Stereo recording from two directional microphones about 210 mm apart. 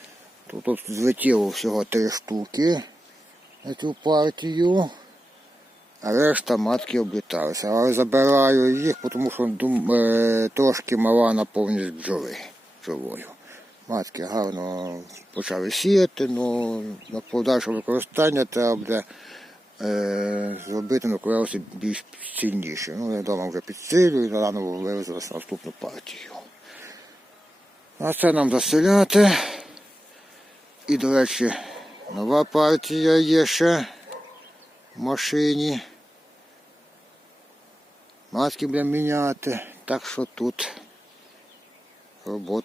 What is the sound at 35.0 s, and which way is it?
A man's voice, centre (ahead or behind).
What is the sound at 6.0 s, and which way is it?
Speech, 15° right (ahead or behind).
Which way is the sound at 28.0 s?
10° right (ahead or behind).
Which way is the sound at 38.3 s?
Centre (ahead or behind).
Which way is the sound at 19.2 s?
Centre (ahead or behind).